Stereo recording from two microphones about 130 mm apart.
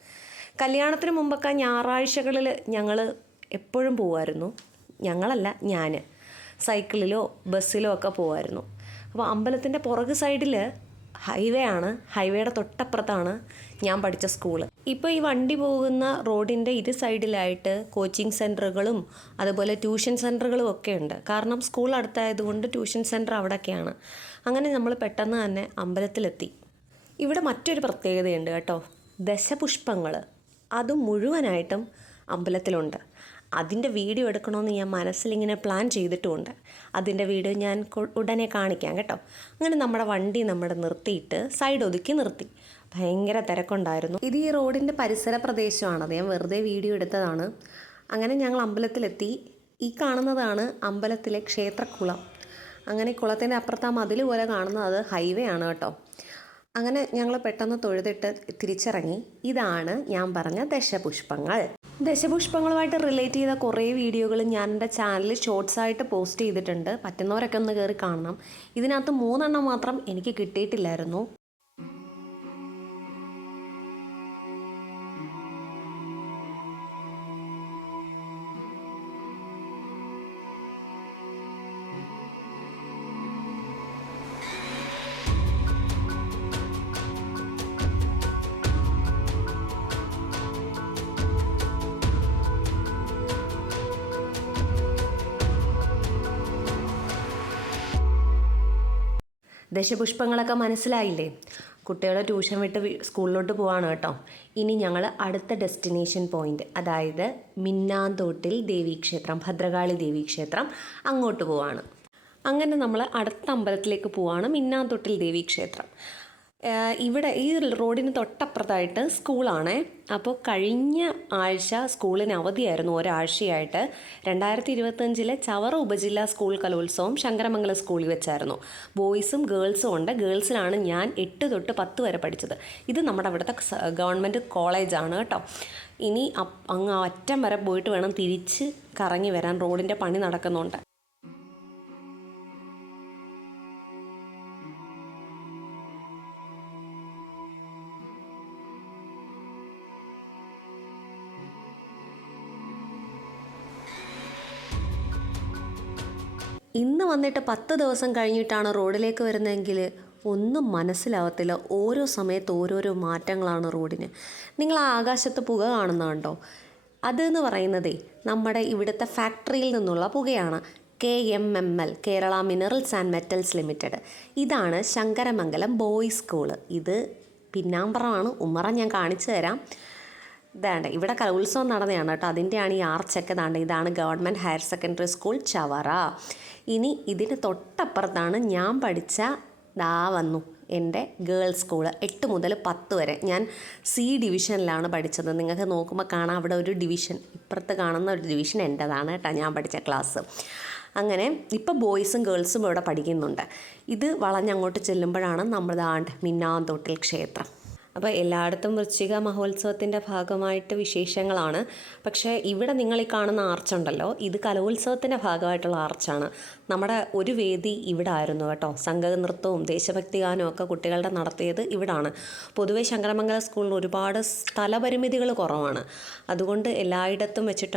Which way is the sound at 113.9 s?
10° right (ahead or behind).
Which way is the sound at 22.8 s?
Centre (ahead or behind).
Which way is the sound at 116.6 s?
15° right (ahead or behind).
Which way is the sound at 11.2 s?
20° right (ahead or behind).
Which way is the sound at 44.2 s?
20° right (ahead or behind).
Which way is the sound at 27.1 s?
20° right (ahead or behind).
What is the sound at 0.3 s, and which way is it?
A woman's voice, 20° right (ahead or behind).